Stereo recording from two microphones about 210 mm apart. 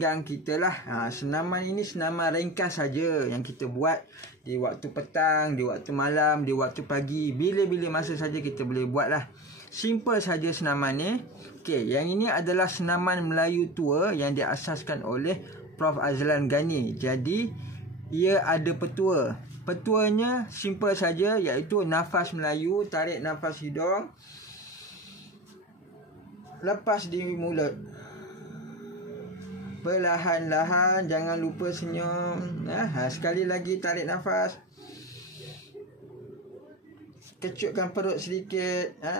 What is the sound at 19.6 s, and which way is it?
Speech, 10° left (ahead or behind).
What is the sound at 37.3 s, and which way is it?
Speech, 15° left (ahead or behind).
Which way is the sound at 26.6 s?
15° left (ahead or behind).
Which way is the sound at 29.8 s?
15° left (ahead or behind).